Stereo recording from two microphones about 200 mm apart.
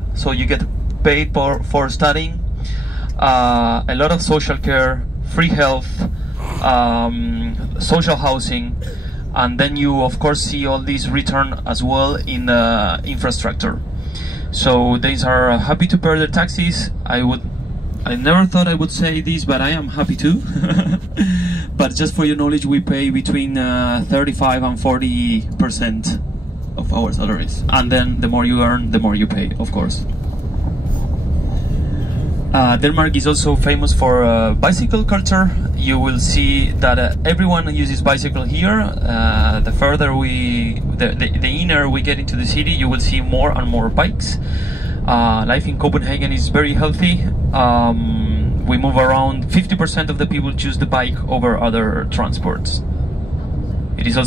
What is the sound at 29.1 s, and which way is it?
Speech, 15° left (ahead or behind).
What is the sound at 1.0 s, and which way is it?
Speech, 15° right (ahead or behind).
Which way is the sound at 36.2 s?
15° right (ahead or behind).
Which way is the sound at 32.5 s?
15° left (ahead or behind).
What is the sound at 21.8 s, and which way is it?
Speech, 45° left (ahead or behind).